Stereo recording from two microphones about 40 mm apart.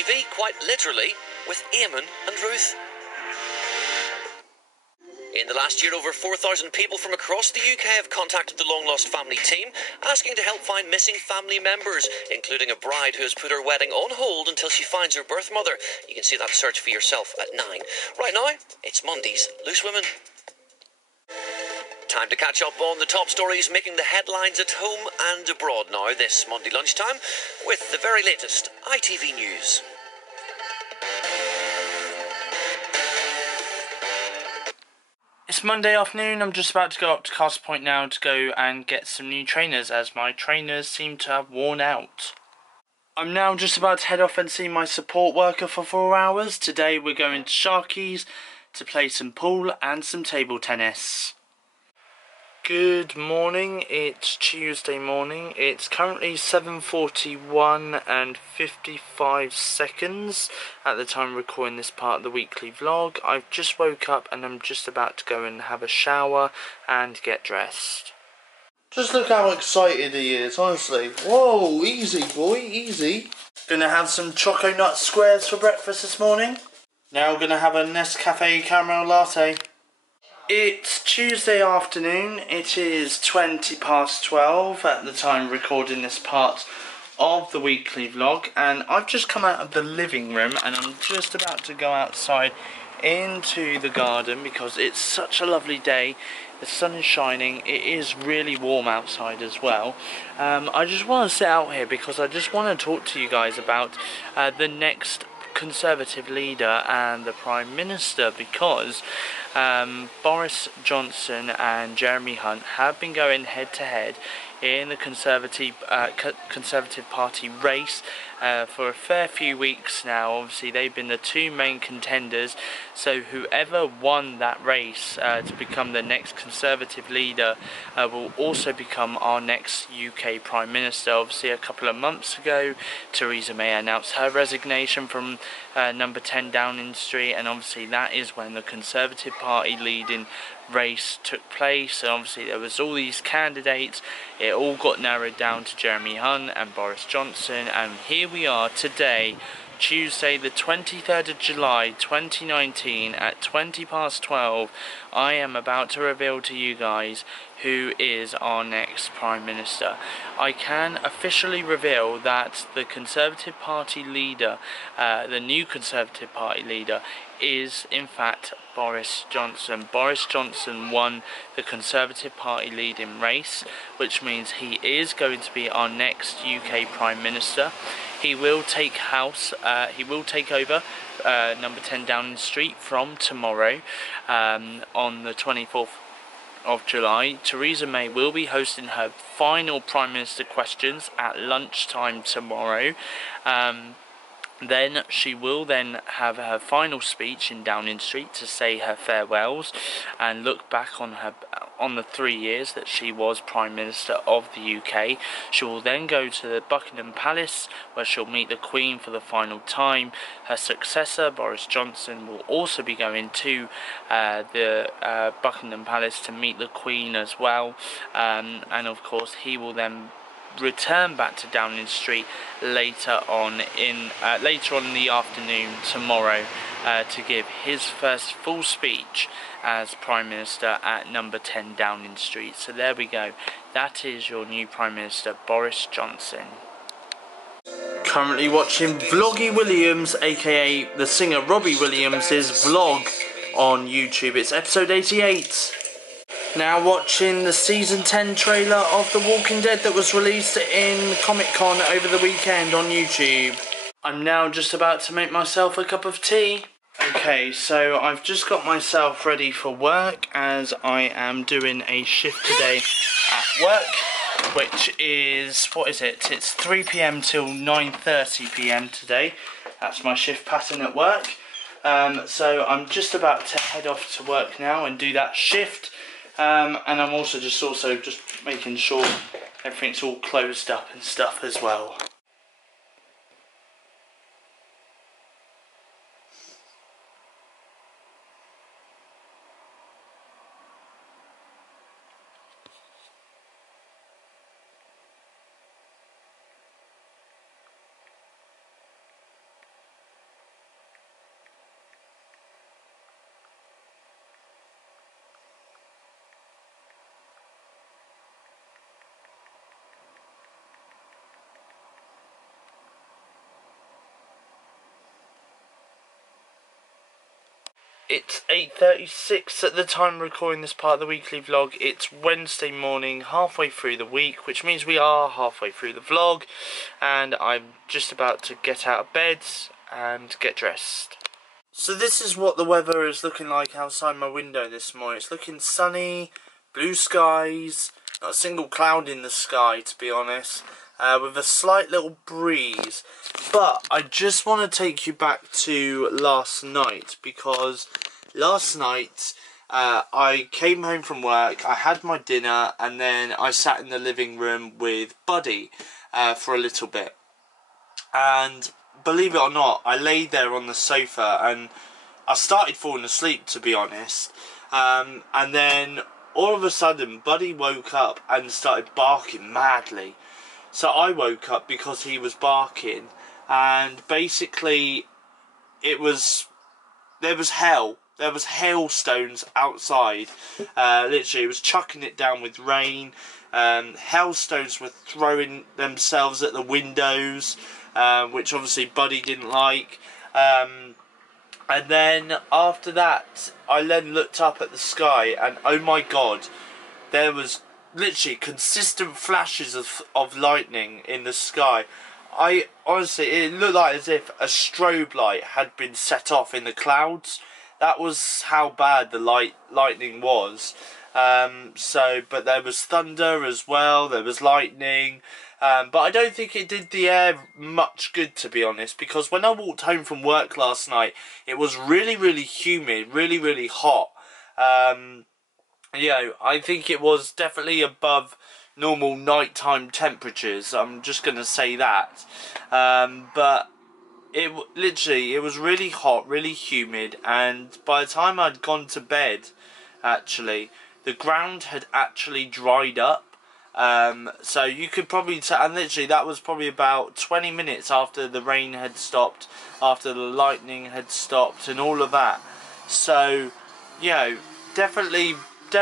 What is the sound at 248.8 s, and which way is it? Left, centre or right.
Speech, right.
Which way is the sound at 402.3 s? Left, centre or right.
Right.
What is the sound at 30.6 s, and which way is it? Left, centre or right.
Music, centre.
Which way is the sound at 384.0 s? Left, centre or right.
Centre.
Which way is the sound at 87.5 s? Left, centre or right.
Centre.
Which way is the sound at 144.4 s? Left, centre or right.
Centre.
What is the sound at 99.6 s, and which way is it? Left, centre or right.
Speech, right.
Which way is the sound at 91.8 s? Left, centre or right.
Centre.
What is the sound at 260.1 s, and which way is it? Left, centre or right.
Speech, centre.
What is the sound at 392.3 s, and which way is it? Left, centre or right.
A man's voice, centre.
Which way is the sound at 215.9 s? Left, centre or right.
Centre.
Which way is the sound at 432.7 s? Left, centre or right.
Centre.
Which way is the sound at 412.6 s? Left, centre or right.
Centre.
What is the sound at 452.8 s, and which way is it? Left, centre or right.
Speech, right.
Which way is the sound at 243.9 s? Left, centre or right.
Centre.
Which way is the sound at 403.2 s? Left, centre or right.
Centre.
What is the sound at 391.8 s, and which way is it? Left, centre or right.
Speech, centre.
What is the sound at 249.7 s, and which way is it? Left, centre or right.
Speech, centre.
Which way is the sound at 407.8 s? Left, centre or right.
Centre.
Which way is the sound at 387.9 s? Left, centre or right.
Centre.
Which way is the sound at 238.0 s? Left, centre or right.
Centre.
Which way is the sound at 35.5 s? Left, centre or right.
Centre.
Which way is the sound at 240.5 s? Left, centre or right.
Centre.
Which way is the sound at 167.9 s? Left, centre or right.
Centre.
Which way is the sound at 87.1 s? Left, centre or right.
Right.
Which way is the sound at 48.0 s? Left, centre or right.
Centre.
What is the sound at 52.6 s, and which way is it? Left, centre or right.
Speech, centre.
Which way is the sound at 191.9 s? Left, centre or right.
Centre.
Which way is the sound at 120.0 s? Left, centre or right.
Centre.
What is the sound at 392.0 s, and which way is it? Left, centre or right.
Speech, centre.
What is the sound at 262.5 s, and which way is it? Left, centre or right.
Speech, left.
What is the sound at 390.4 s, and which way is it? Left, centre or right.
Speech, centre.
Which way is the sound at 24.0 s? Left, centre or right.
Centre.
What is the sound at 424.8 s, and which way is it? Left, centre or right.
Speech, centre.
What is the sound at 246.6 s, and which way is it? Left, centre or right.
Speech, centre.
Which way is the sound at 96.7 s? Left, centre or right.
Centre.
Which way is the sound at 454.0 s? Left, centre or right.
Centre.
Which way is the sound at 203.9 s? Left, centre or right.
Centre.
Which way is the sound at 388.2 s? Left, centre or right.
Centre.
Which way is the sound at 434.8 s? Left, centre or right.
Centre.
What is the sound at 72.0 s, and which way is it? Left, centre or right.
Speech, centre.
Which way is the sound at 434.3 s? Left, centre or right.
Right.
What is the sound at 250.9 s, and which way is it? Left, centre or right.
Speech, right.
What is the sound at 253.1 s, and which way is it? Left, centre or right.
Speech, centre.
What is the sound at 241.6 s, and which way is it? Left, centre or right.
Speech, right.